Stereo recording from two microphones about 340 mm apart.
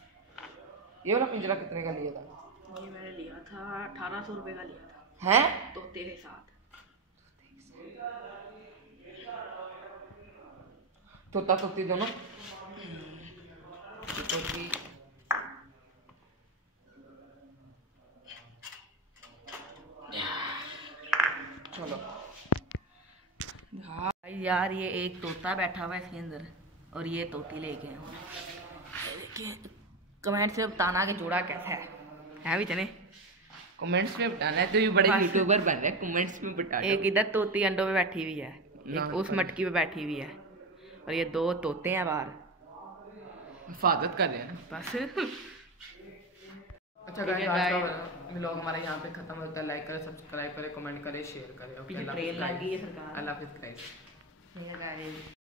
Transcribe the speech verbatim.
ये वाला पिंजरा कितने का लिया था? ये मैंने लिया था अठारह सौ रुपये का लिया था। हैं? तोते के साथ। तोता तोती दोनों। तोती चलो यार, ये एक तोता बैठा हुआ है इसके अंदर और ये तोती लेके आए हैं। देखिए कमेंट्स में बताना कि जोड़ा कैसा है है भी चले कमेंट्स में बताना है। तो ये बड़े यूट्यूबर बन रहे हैं, कमेंट्स में बता। एक इधर तोती अंडों पे बैठी हुई है, एक उस मटकी पे बैठी हुई है और ये दो तोते हैं बाहर हिफाजत कर रहे हैं बस। अच्छा गाइस, आज का व्लॉग हमारा यहाँ पे खत्म होता है। लाइक करें, सब्सक्राइब करें, कमेंट करें, शेयर करें। ट्रेन लगी है सरकार। अल्लाह हाफिज़ गाइस।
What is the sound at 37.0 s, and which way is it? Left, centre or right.
A woman's voice, centre.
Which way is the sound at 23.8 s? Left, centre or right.
Centre.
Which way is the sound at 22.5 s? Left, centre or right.
Left.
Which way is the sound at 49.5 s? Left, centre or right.
Centre.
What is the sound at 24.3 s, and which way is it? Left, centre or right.
Speech, centre.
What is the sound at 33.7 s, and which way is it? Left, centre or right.
A woman's voice, right.